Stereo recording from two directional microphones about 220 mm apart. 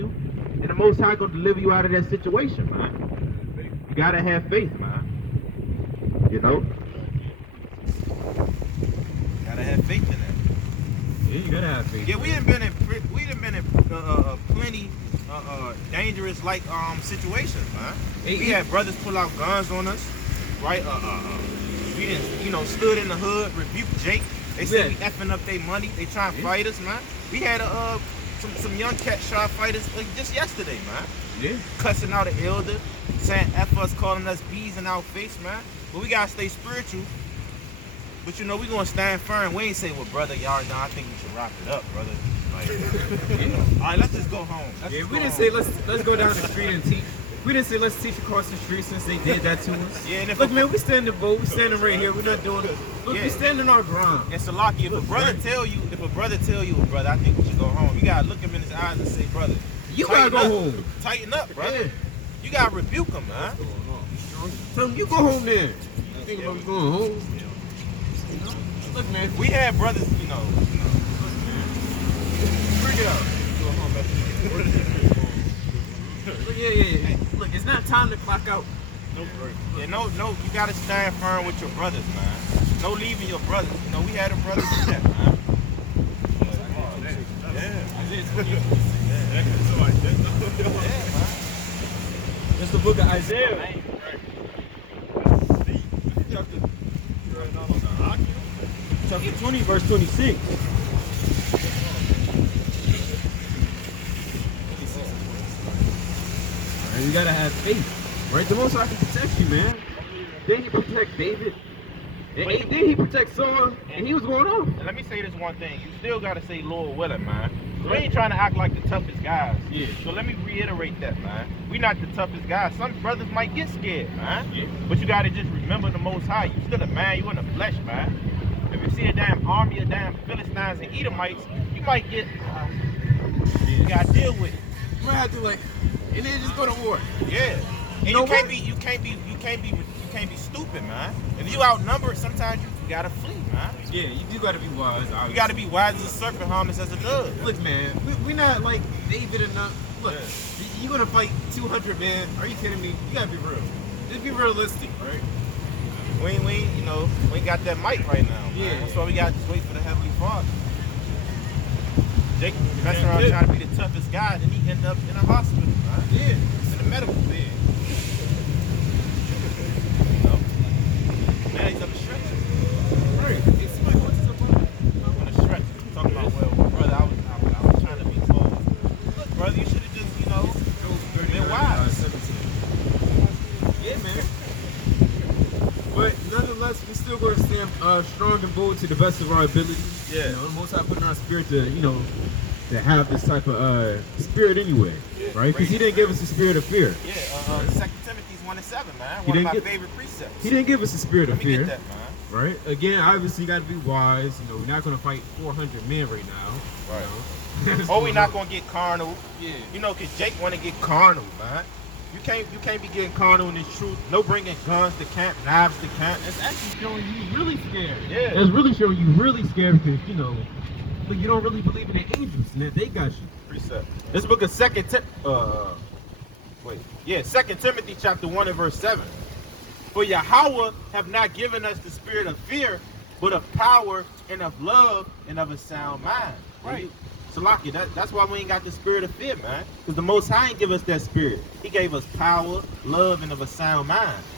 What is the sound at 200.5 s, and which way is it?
A man's voice, 25° left (ahead or behind).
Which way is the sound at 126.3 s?
Centre (ahead or behind).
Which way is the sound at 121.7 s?
Centre (ahead or behind).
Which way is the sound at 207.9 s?
Centre (ahead or behind).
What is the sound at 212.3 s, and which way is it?
A man's voice, 25° left (ahead or behind).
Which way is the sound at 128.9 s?
5° right (ahead or behind).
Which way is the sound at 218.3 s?
25° left (ahead or behind).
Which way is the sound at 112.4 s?
25° left (ahead or behind).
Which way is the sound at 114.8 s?
5° left (ahead or behind).